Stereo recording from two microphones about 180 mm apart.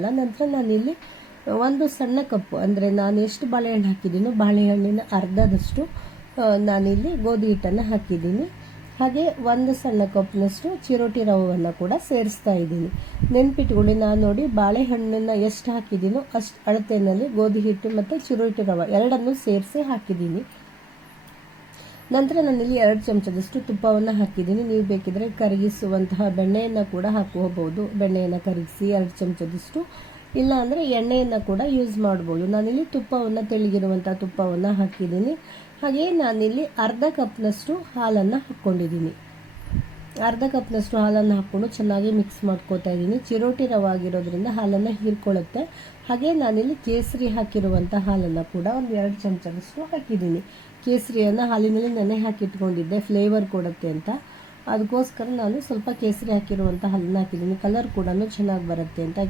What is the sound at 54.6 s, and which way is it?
Speech, 25° right (ahead or behind).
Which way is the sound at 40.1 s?
30° right (ahead or behind).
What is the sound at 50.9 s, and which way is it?
Speech, 25° right (ahead or behind).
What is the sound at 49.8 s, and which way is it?
Speech, 40° right (ahead or behind).